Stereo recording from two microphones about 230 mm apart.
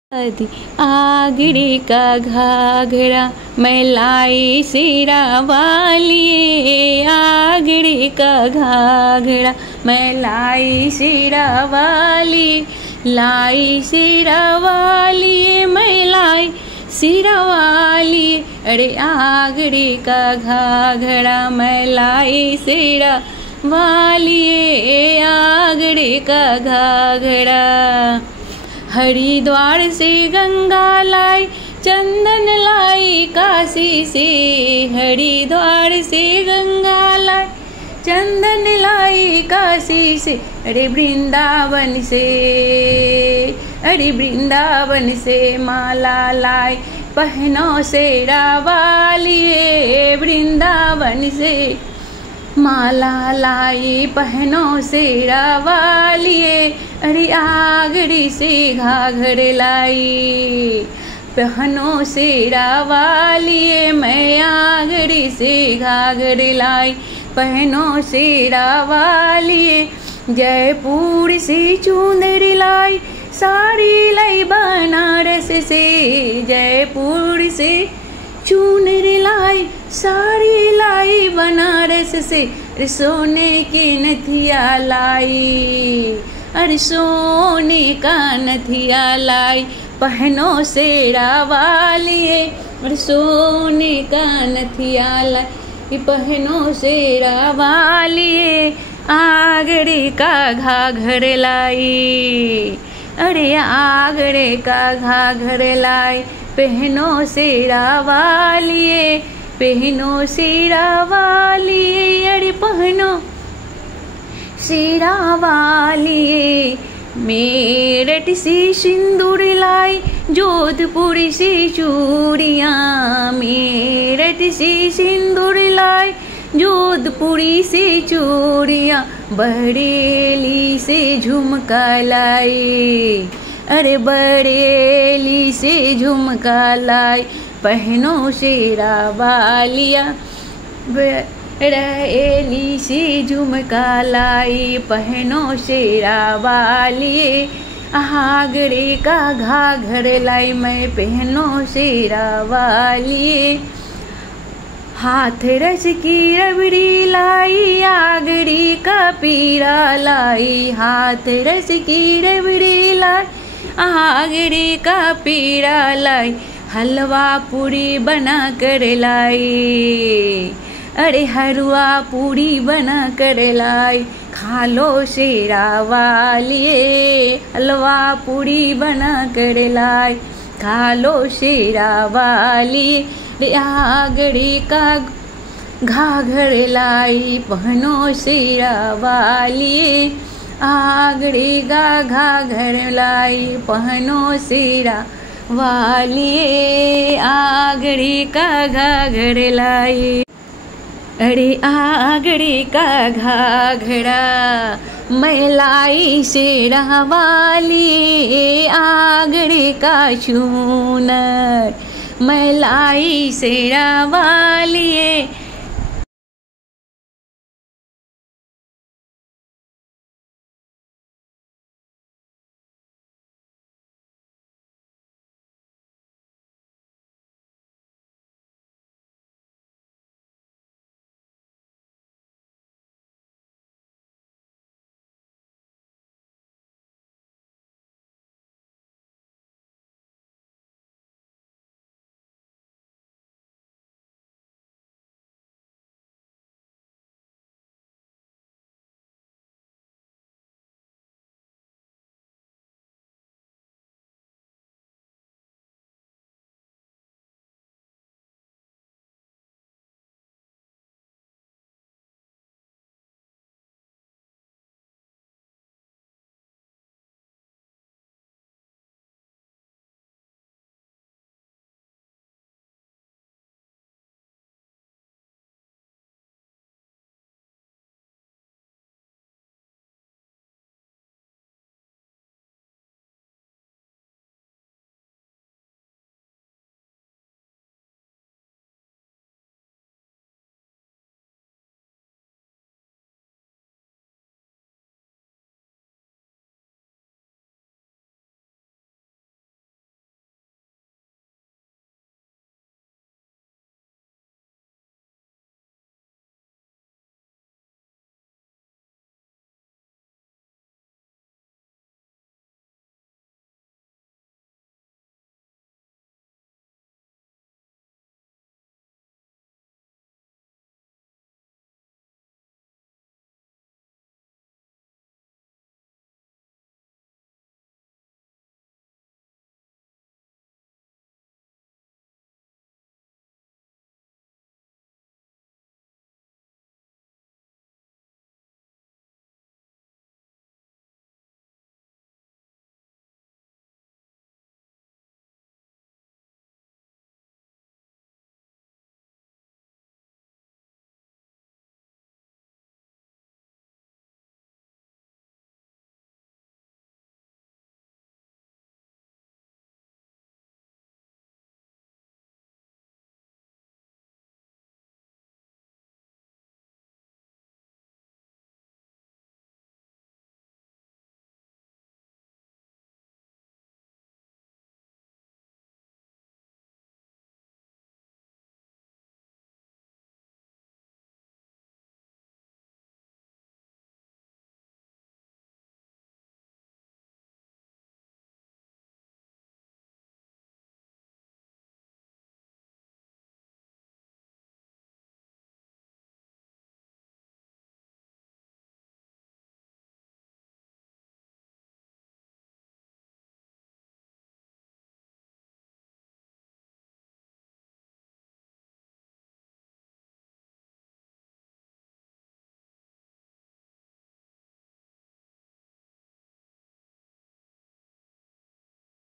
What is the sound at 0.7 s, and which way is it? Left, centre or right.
Music, right.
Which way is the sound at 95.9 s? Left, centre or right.
Centre.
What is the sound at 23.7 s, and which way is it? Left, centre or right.
Female singing, right.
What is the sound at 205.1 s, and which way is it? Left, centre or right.
Music, centre.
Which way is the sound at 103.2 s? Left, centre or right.
Centre.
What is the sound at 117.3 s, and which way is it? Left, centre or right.
Music, centre.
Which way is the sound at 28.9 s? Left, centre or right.
Centre.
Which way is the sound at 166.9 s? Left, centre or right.
Centre.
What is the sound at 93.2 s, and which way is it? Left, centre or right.
Music, right.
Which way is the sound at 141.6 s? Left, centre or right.
Centre.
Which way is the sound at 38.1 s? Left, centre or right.
Centre.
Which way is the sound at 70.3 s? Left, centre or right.
Centre.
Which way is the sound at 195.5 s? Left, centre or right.
Centre.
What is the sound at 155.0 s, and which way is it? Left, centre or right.
Female singing, centre.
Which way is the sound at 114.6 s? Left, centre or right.
Centre.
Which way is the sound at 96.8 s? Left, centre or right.
Centre.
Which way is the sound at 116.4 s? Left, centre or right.
Centre.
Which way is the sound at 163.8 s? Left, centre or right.
Centre.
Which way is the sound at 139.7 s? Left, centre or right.
Centre.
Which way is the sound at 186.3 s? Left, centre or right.
Centre.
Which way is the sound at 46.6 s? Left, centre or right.
Centre.